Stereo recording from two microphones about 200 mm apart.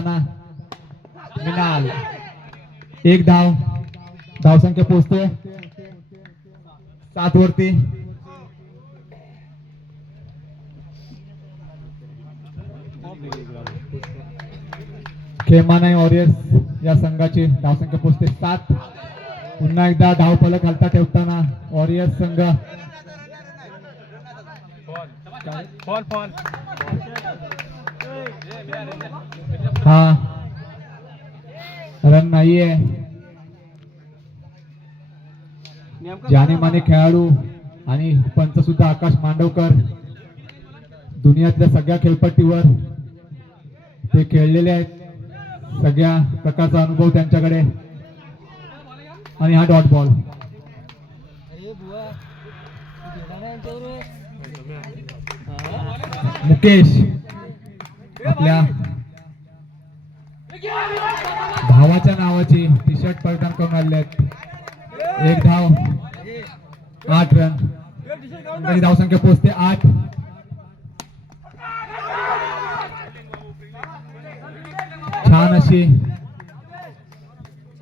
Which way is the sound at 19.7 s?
35° left (ahead or behind).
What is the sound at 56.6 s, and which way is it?
Speech, 55° left (ahead or behind).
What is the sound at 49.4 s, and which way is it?
Speech, 35° left (ahead or behind).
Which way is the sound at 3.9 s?
55° right (ahead or behind).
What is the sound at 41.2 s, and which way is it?
Speech, 40° left (ahead or behind).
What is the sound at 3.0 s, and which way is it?
Speech, 50° left (ahead or behind).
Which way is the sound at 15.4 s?
35° left (ahead or behind).